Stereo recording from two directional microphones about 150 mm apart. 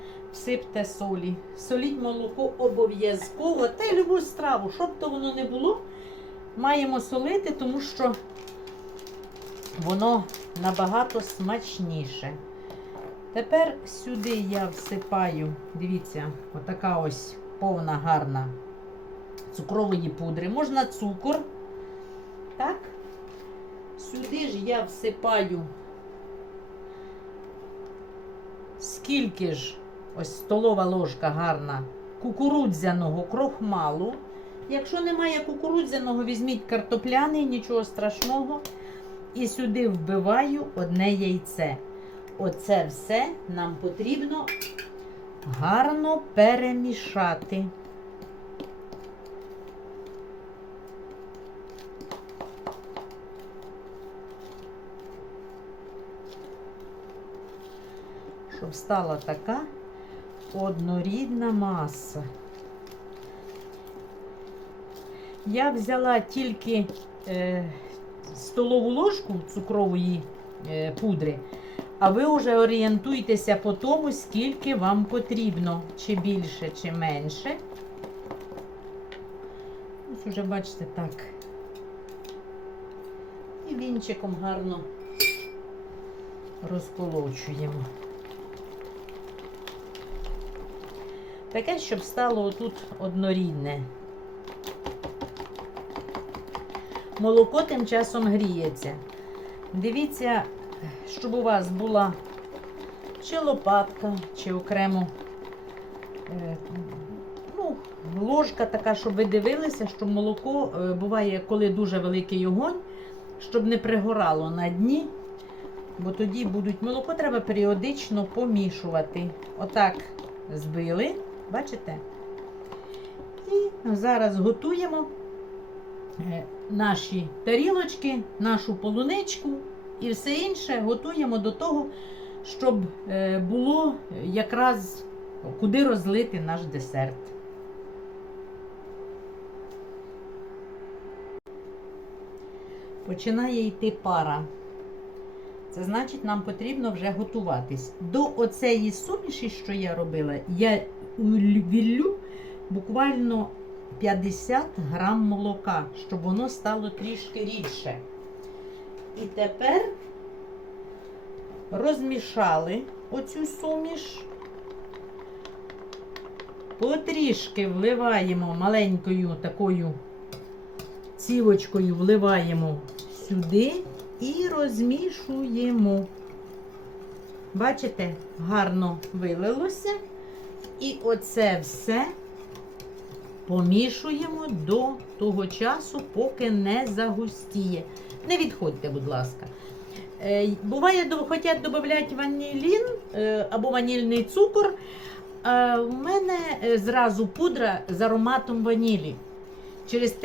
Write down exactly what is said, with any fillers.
всипте солі. Соліть молоко обов'язково. Та й любу страву, щоб то воно не було, маємо солити, тому що воно набагато смачніше. Тепер сюди я всипаю, дивіться, отака ось повна гарна цукрової пудри. Можна цукор. Так. Сюди ж я всипаю скільки ж, ось столова ложка гарна, кукурудзяного крохмалу. Якщо немає кукурудзяного, візьміть картопляний, нічого страшного. І сюди вбиваю одне яйце. Оце все нам потрібно гарно перемішати. Щоб стала така однорідна маса. Я взяла тільки е, столову ложку цукрової е, пудри, а ви вже орієнтуйтеся по тому, скільки вам потрібно, чи більше, чи менше. Ось уже, бачите, так. І вінчиком гарно розколочуємо. Таке, щоб стало отут однорідне. Молоко тим часом гріється. Дивіться, щоб у вас була чи лопатка, чи окремо ну, ложка така, щоб ви дивилися, що молоко, буває, коли дуже великий огонь, щоб не пригорало на дні, бо тоді будуть молоко, треба періодично помішувати. Отак збили, бачите? І зараз готуємо наші тарілочки, нашу полуничку і все інше готуємо до того, щоб було якраз куди розлити наш десерт. Починає йти пара. Це значить, нам потрібно вже готуватись. До оцеї суміші, що я робила, я віллю буквально п'ятдесят грам молока, щоб воно стало трішки рідше. І тепер розмішали оцю суміш, потрішки вливаємо маленькою такою цівочкою, вливаємо сюди і розмішуємо. Бачите, гарно вилилося. І оце все помішуємо до того часу, поки не загустіє. Не відходьте, будь ласка. Буває, хочуть додати ванілін або ванільний цукор. У мене зразу пудра з ароматом ванілі. Через те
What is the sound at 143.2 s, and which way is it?
Speech, 10° left (ahead or behind).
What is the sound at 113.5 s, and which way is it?
Speech, 5° left (ahead or behind).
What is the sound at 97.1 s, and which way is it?
Speech, centre (ahead or behind).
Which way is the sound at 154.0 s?
Centre (ahead or behind).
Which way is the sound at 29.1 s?
Centre (ahead or behind).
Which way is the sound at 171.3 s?
15° left (ahead or behind).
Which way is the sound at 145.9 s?
5° right (ahead or behind).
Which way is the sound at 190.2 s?
Centre (ahead or behind).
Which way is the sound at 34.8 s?
60° right (ahead or behind).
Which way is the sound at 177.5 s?
15° left (ahead or behind).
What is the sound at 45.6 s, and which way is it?
Speech, centre (ahead or behind).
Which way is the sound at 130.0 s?
Centre (ahead or behind).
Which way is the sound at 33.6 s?
10° right (ahead or behind).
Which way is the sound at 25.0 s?
45° right (ahead or behind).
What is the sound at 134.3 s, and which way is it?
Speech, 10° left (ahead or behind).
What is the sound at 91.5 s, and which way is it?
A man's voice, 5° right (ahead or behind).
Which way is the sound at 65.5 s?
Centre (ahead or behind).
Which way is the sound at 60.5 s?
Centre (ahead or behind).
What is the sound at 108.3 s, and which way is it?
Speech, centre (ahead or behind).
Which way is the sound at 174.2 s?
20° left (ahead or behind).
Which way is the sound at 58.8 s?
Centre (ahead or behind).